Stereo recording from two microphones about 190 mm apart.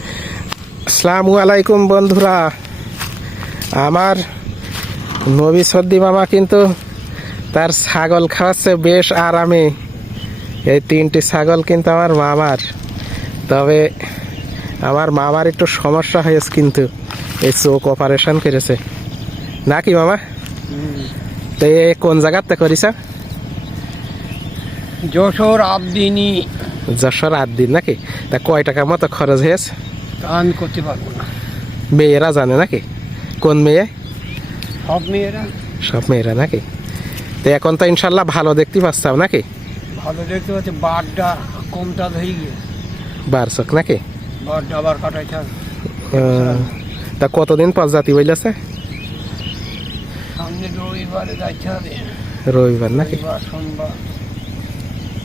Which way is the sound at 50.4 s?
5° right (ahead or behind).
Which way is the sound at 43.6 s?
Centre (ahead or behind).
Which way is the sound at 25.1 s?
5° right (ahead or behind).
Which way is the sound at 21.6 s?
10° right (ahead or behind).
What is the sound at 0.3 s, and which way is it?
Speech, 5° right (ahead or behind).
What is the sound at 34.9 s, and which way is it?
Speech, 5° right (ahead or behind).